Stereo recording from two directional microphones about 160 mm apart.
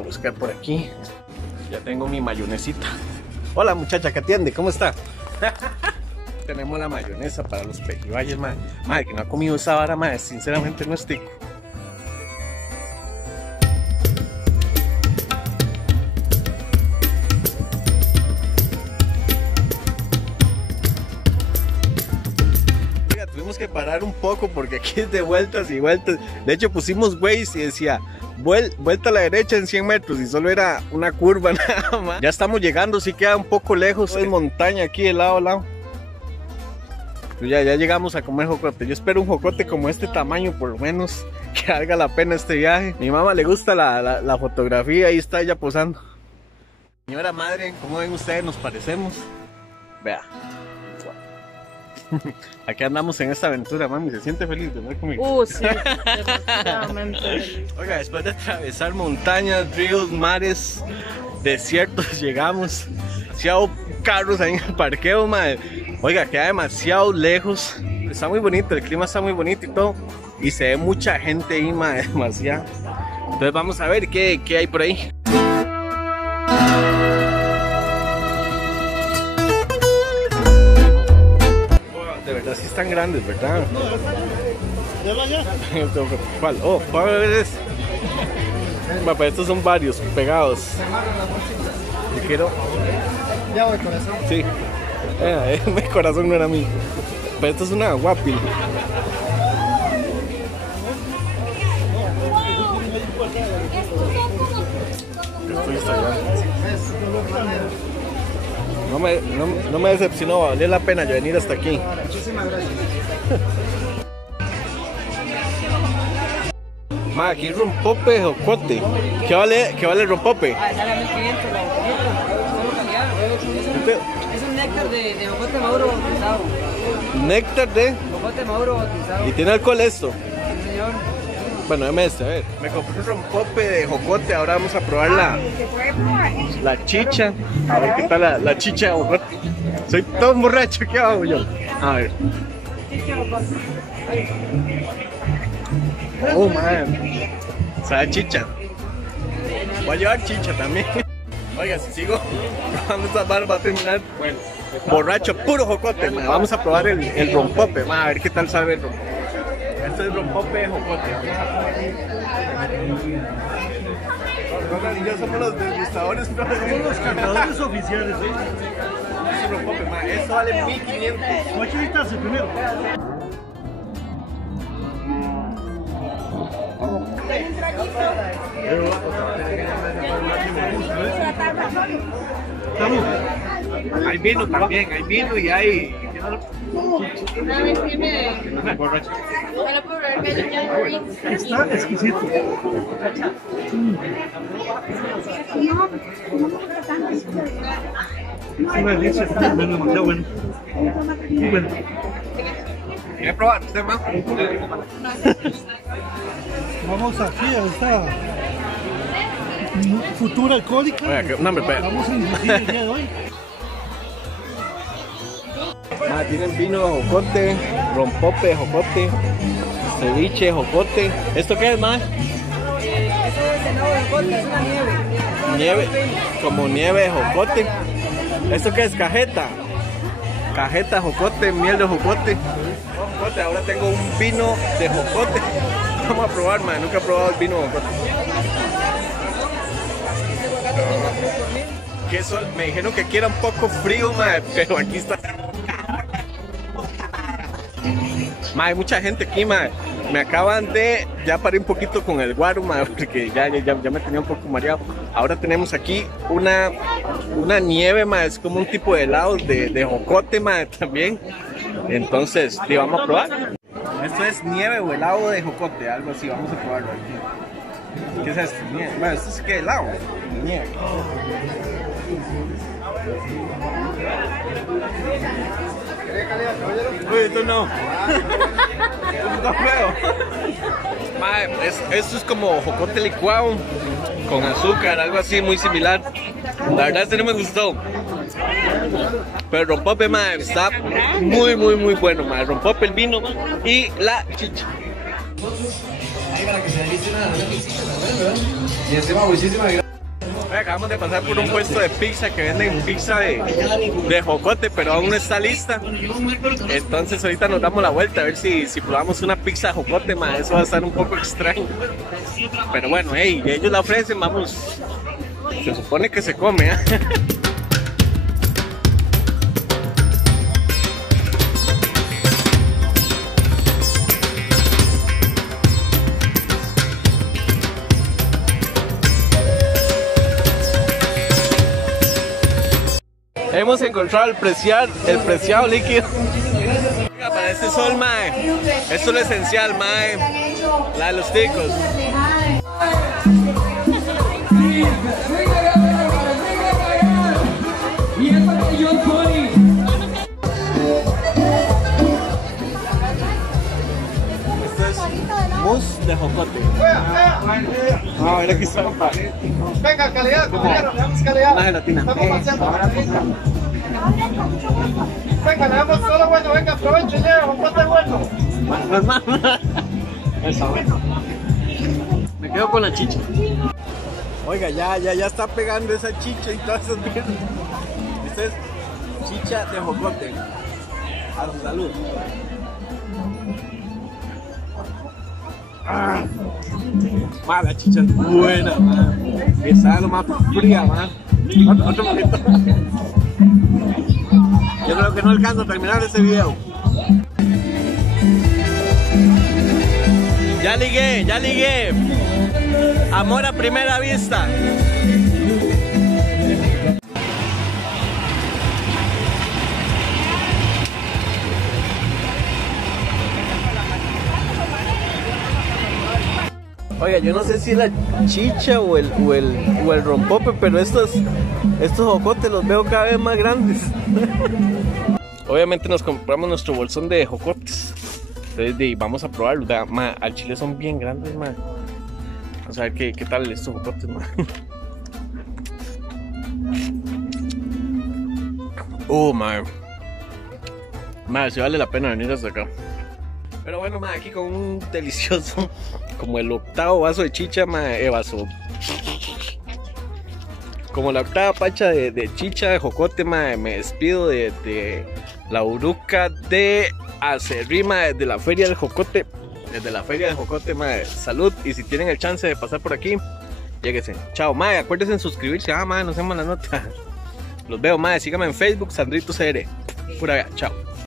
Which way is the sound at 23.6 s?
Centre (ahead or behind).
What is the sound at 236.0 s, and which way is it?
Speech, centre (ahead or behind).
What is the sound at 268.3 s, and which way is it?
Speech, centre (ahead or behind).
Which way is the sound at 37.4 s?
Centre (ahead or behind).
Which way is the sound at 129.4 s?
Centre (ahead or behind).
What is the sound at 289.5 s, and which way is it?
Speech, centre (ahead or behind).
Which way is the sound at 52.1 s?
Centre (ahead or behind).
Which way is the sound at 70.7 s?
Centre (ahead or behind).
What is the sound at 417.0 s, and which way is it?
Speech, 10° right (ahead or behind).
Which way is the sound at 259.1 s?
5° left (ahead or behind).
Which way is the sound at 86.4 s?
Centre (ahead or behind).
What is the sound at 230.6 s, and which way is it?
Speech, 15° left (ahead or behind).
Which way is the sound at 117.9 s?
5° left (ahead or behind).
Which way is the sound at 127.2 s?
Centre (ahead or behind).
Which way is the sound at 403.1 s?
5° left (ahead or behind).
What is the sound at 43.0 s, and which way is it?
A man's voice, 15° left (ahead or behind).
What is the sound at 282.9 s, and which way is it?
Speech, 5° right (ahead or behind).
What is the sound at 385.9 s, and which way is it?
Speech, 10° left (ahead or behind).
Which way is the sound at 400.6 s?
Centre (ahead or behind).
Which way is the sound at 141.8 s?
5° right (ahead or behind).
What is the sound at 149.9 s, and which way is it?
Speech, centre (ahead or behind).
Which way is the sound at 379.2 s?
10° left (ahead or behind).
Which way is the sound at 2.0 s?
Centre (ahead or behind).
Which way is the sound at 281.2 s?
Centre (ahead or behind).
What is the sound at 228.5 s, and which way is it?
Speech, 10° left (ahead or behind).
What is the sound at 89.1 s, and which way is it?
Speech, centre (ahead or behind).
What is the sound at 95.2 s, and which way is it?
Speech, centre (ahead or behind).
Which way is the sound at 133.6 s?
Centre (ahead or behind).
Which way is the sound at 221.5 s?
10° right (ahead or behind).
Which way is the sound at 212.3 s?
5° left (ahead or behind).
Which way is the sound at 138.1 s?
Centre (ahead or behind).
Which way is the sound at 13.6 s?
Centre (ahead or behind).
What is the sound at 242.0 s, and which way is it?
Speech, centre (ahead or behind).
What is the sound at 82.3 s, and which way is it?
Speech, 5° left (ahead or behind).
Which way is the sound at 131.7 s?
Centre (ahead or behind).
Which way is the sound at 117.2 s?
Centre (ahead or behind).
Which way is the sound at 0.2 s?
Centre (ahead or behind).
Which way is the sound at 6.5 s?
Centre (ahead or behind).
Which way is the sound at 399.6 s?
75° left (ahead or behind).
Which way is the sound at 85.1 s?
50° left (ahead or behind).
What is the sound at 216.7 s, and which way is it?
Speech, centre (ahead or behind).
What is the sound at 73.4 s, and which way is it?
Music, centre (ahead or behind).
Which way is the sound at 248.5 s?
5° left (ahead or behind).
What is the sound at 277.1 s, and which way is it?
Speech, 20° left (ahead or behind).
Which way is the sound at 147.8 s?
Centre (ahead or behind).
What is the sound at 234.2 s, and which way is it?
Speech, centre (ahead or behind).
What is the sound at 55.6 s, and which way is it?
Speech, centre (ahead or behind).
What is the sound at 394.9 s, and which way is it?
Speech, centre (ahead or behind).